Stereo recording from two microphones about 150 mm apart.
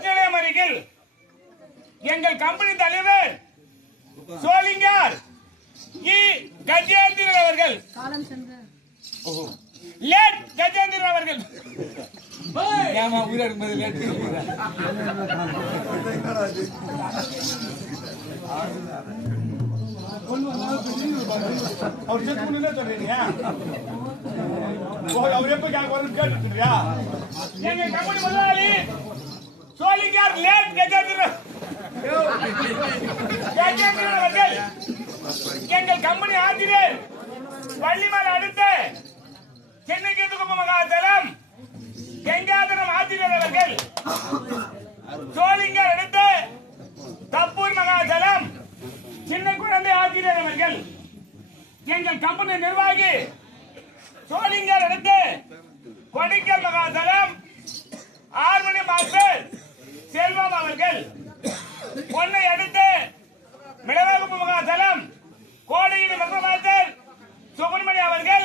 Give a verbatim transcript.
அருகில் எங்கள் கம்பெனி தலைவர் சோளிங்கர் இ கஜேந்திரன் அவர்கள் லேட் கஜேந்திரன் அவர்கள் ஏமா ஊரா இருக்கும்போது லேட் அவர் செக் பண்ணி சொல்றீங்க அவர் எப்ப கேட்கறியா எங்க கம்பெனி முதலாளி சோளிங்கர் லேட் கஜேந்திரன் கஜேந்திரன் அவர்கள் எங்கள் கம்பெனி ஆசிரியர் பள்ளிமலை அடுத்த சென்னை கேதுகுப்ப மகாதலம் கங்காதரம் ஆசிரியர் அவர்கள் சோளிங்கர் அடுத்த தப்பூர் மகாதலம் சின்ன குழந்தை ஆசிரியர் அவர்கள் எங்கள் கம்பெனி நிர்வாகி சோளிங்கர் அடுத்த கொடிக்கல் மகாதலம் ஆறுமணி மாஸ்டர் செல்வம் அவர்கள் பொன்னை அடுத்து மிளகாகுப்பு மகாதலம் கோடையின் மகா மாஸ்டர் சுப்பிரமணிய அவர்கள்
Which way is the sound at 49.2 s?
25° left (ahead or behind).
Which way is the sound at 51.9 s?
30° left (ahead or behind).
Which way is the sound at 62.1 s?
20° left (ahead or behind).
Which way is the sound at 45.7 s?
20° left (ahead or behind).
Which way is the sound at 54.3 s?
20° left (ahead or behind).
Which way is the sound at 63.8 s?
20° left (ahead or behind).